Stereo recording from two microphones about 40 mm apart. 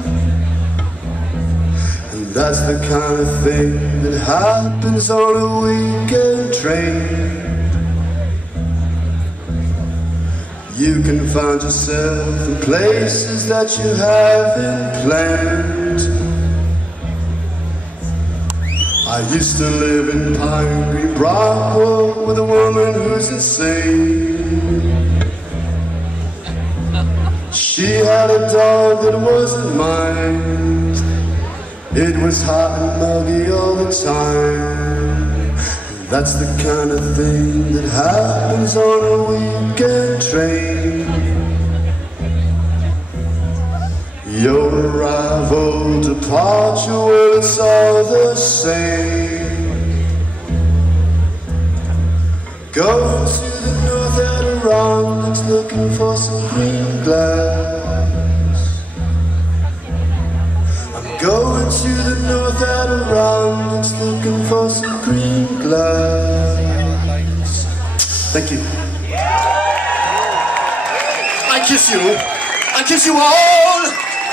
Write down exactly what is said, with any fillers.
And that's the kind of thing that happens on a weekend train. You can find yourself in places that you haven't planned. I used to live in Pine Green, Brockwell, with a woman who's insane. She had a dog that wasn't mine. It was hot and muggy all the time. That's the kind of thing that happens on a weekend train. Your arrival, departure, well, it's all the same. Go to the North Adirondacks looking for some green glass. I'm going to the North Adirondacks looking for some green glass. Thank you. I kiss you. I kiss you all.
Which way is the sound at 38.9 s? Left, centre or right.
Left.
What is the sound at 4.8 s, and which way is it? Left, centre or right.
Music, left.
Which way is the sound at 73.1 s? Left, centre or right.
Left.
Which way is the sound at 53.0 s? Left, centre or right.
Left.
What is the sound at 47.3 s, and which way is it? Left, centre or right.
Music, left.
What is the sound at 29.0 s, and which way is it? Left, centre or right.
Music, left.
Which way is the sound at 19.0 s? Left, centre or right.
Left.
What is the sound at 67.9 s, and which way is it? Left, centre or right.
Music, left.